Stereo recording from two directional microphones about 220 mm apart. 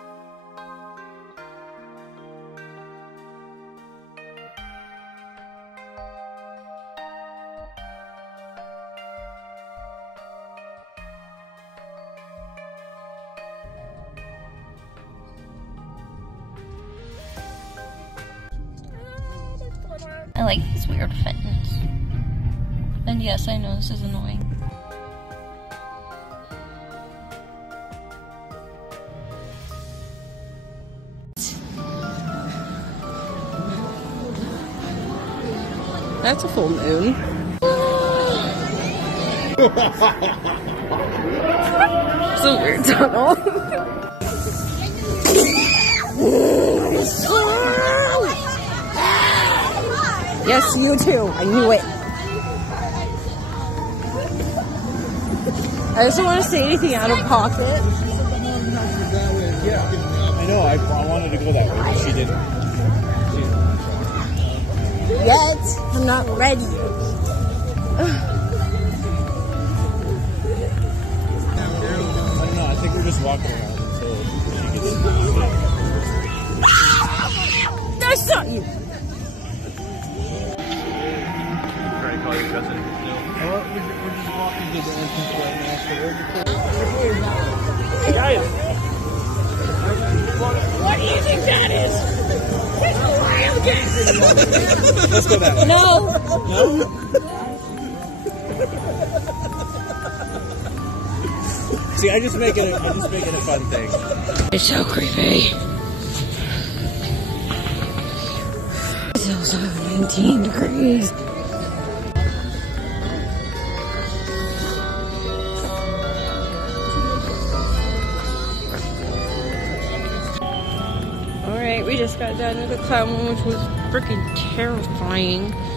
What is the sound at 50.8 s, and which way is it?
Speech, 15° left (ahead or behind).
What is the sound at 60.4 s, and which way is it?
Music, 45° left (ahead or behind).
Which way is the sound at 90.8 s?
35° left (ahead or behind).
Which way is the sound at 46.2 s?
10° left (ahead or behind).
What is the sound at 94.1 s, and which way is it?
Speech, 45° right (ahead or behind).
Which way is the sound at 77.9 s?
5° right (ahead or behind).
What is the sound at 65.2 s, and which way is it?
Speech, 20° left (ahead or behind).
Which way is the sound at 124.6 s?
10° left (ahead or behind).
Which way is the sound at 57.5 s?
15° left (ahead or behind).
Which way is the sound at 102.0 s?
40° left (ahead or behind).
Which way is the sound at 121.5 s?
10° left (ahead or behind).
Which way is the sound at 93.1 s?
45° left (ahead or behind).